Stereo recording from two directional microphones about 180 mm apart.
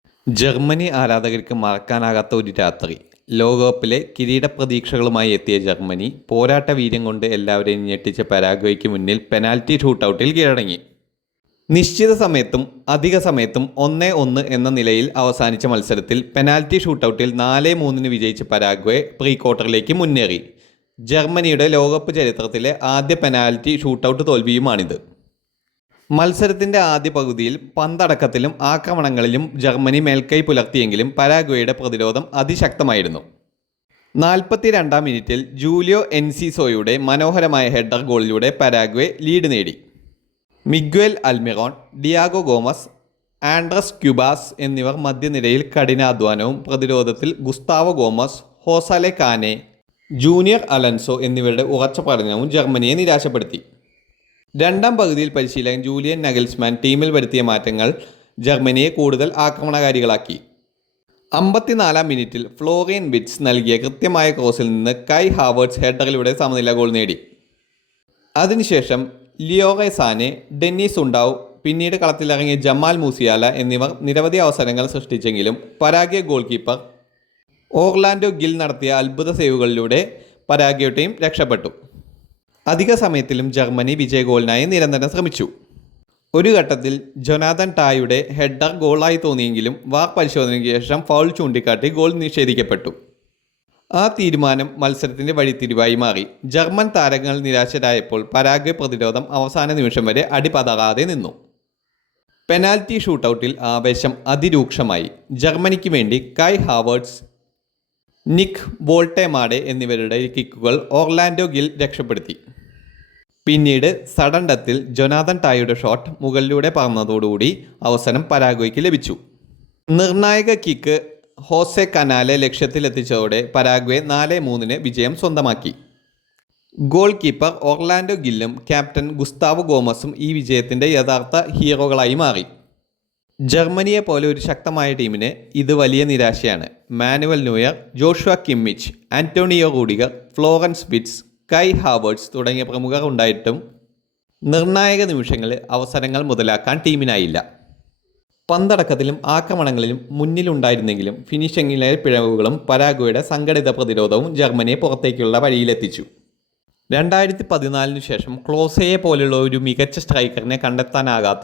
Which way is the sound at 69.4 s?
30° left (ahead or behind).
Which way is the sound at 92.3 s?
35° left (ahead or behind).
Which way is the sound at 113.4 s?
35° left (ahead or behind).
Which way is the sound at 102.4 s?
35° left (ahead or behind).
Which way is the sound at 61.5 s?
35° left (ahead or behind).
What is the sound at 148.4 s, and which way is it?
Speech, 30° left (ahead or behind).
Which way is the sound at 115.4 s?
35° left (ahead or behind).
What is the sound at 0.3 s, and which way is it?
Speech, 35° left (ahead or behind).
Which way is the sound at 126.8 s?
35° left (ahead or behind).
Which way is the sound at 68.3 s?
30° left (ahead or behind).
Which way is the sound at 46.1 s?
30° left (ahead or behind).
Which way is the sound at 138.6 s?
35° left (ahead or behind).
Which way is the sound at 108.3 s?
35° left (ahead or behind).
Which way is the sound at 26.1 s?
35° left (ahead or behind).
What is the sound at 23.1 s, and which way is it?
A man's voice, 35° left (ahead or behind).